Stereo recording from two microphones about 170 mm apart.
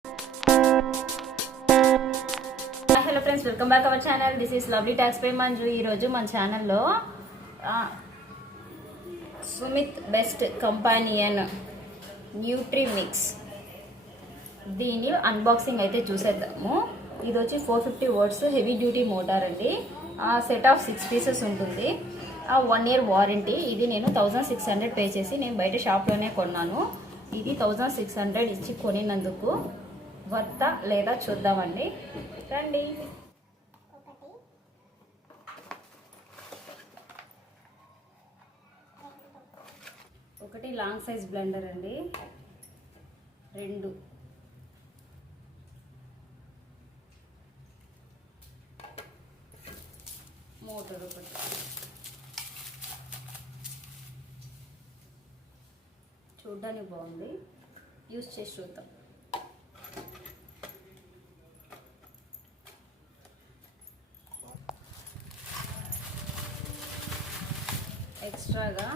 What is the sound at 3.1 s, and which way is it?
A woman's voice, 15° right (ahead or behind).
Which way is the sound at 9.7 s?
15° right (ahead or behind).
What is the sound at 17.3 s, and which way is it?
A woman's voice, 15° right (ahead or behind).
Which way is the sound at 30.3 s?
15° right (ahead or behind).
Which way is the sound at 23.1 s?
15° right (ahead or behind).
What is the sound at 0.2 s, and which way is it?
Music, centre (ahead or behind).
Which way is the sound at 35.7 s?
5° left (ahead or behind).